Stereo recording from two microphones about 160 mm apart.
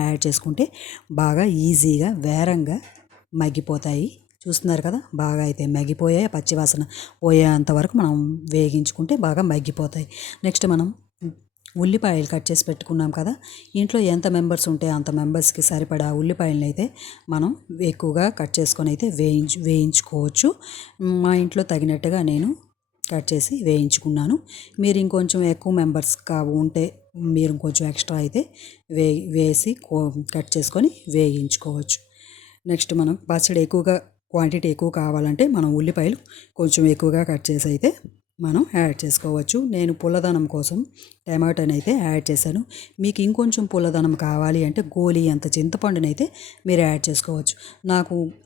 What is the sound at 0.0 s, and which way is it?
Speech, 40° left (ahead or behind).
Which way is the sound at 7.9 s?
35° left (ahead or behind).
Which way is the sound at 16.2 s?
35° left (ahead or behind).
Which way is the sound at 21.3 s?
40° left (ahead or behind).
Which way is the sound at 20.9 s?
25° left (ahead or behind).